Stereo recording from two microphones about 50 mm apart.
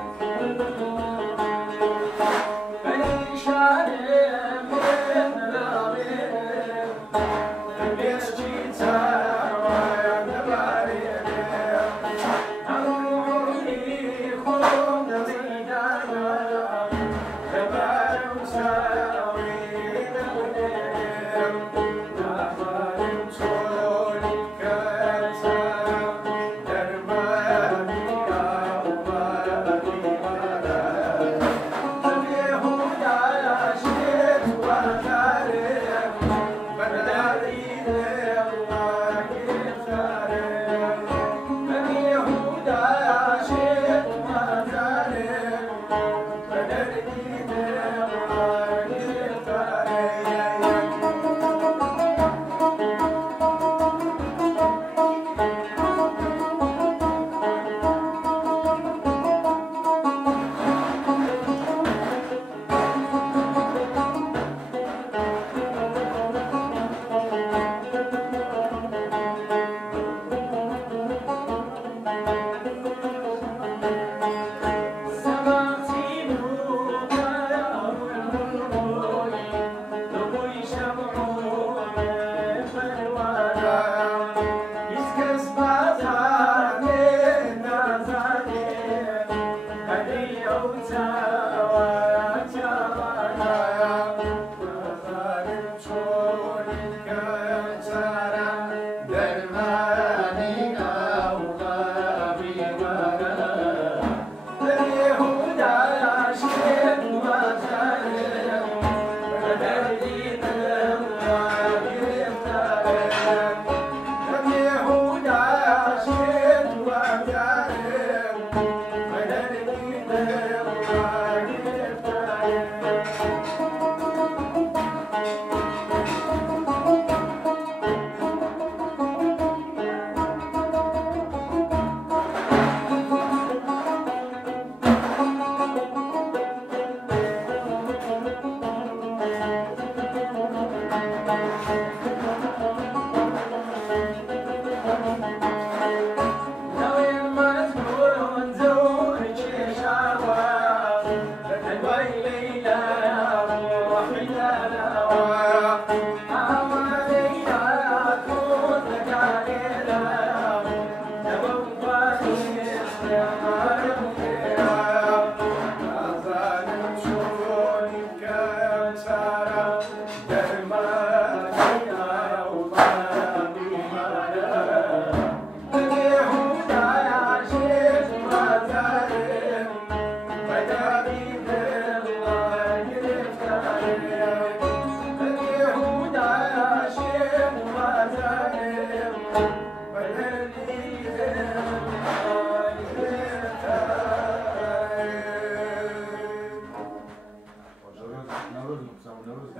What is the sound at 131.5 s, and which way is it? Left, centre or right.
Music, centre.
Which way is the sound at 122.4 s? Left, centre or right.
Centre.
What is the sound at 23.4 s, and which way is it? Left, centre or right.
Music, centre.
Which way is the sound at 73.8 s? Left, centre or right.
Centre.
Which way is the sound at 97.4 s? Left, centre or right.
Centre.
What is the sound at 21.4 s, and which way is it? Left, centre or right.
Music, centre.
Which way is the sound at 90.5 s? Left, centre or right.
Centre.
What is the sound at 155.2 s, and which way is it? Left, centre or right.
Music, centre.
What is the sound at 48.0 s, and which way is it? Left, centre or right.
Music, centre.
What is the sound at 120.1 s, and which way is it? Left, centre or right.
Music, centre.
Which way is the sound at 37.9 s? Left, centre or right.
Centre.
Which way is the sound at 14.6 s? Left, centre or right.
Centre.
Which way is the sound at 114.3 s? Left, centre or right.
Centre.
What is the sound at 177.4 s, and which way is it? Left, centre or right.
Music, centre.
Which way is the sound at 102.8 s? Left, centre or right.
Centre.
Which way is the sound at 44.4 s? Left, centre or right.
Centre.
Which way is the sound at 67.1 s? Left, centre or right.
Centre.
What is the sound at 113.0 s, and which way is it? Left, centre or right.
Music, centre.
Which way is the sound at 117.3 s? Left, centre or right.
Centre.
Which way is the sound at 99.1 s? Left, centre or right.
Centre.